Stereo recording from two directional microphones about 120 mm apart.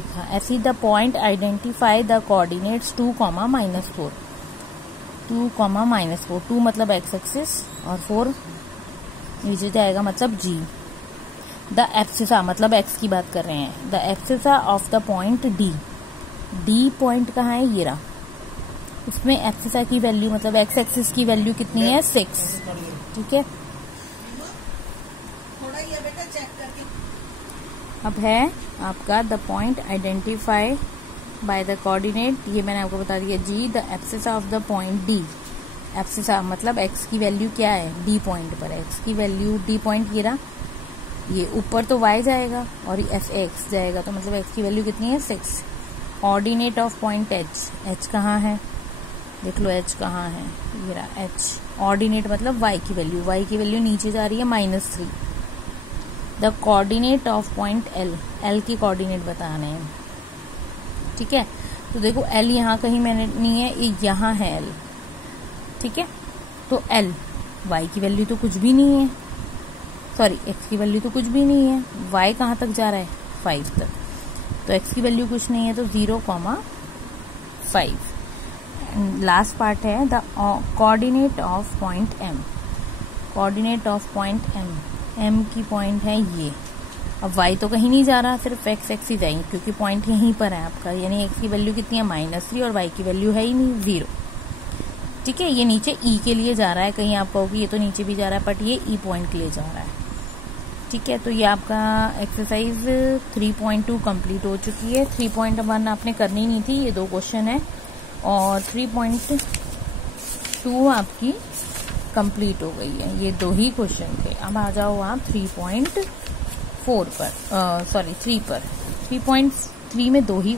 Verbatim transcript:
ऐसी the point identify the coordinates two comma minus four, two comma minus four, to मतलब x axis और four नीचे जाएगा मतलब जी। द एब्सिसा मतलब एक्स की बात कर रहे हैं, the abscissa of the point D, D point कहाँ है ये रहा, उसमें एब्सिसा की वैल्यू मतलब एक्स एक्सिस की वैल्यू कितनी है सिक्स, ठीक है। अब है आपका the point identify by the coordinate, ये मैंने आपको बता दिया जी। The abscissa of the point D, abscissa मतलब एक्स की वैल्यू क्या है डी पॉइंट पर, एक्स की वैल्यू डी पॉइंट ये रहा, ये ऊपर तो y जाएगा और ये एफ एक्स जाएगा, तो मतलब x की वैल्यू कितनी है six. Coordinate of point h, h कहाँ है देख लो, h कहाँ है ये रहा h। ऑर्डिनेट मतलब y की वैल्यू, y की वैल्यू नीचे जा रही है minus three. The coordinate of point l, l की कोऑर्डिनेट बताने हैं, ठीक है। तो देखो l यहाँ कहीं मैंने नहीं है, ये यहाँ है l, ठीक है। तो l, y की वैल्यू तो कुछ भी नहीं है, सॉरी x की वैल्यू तो कुछ भी नहीं है, y कहाँ तक जा रहा है फाइव तक, तो x की वैल्यू कुछ नहीं है, तो zero comma five. Last part है the coordinate of point m, coordinate of point m, m की पॉइंट है ये। अब y तो कहीं नहीं जा रहा, सिर्फ x x ही जाएंगे क्योंकि पॉइंट यहीं पर है आपका, यानी x की वैल्यू कितनी है माइनस थ्री और y की वैल्यू है ही नहीं जीरो, ठीक है। ये नीचे e के लिए जा रहा है, कहीं आप कहोगे ये तो नीचे भी जा रहा है बट ये e पॉइंट के लिए जा रहा है, ठीक है। तो ये आपका exercise three point two complete हो चुकी है। थ्री पॉइंट वन आपने करनी नहीं थी, ये दो क्वेश्चन है, और थ्री पॉइंट टू आपकी कंप्लीट हो गई है, ये दो ही क्वेश्चन थे। अब आ जाओ आप थ्री पॉइंट फोर पर, सॉरी थ्री पर। थ्री पॉइंट थ्री में दो ही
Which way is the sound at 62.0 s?
20° left (ahead or behind).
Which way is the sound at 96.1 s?
20° left (ahead or behind).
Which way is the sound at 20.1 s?
20° left (ahead or behind).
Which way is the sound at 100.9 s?
15° left (ahead or behind).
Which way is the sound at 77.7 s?
15° left (ahead or behind).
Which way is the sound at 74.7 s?
20° left (ahead or behind).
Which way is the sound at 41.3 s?
20° left (ahead or behind).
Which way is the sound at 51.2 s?
20° left (ahead or behind).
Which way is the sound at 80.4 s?
20° left (ahead or behind).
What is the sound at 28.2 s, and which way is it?
Speech, 20° left (ahead or behind).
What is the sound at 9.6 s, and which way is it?
A woman's voice, 25° left (ahead or behind).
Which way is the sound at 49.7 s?
20° left (ahead or behind).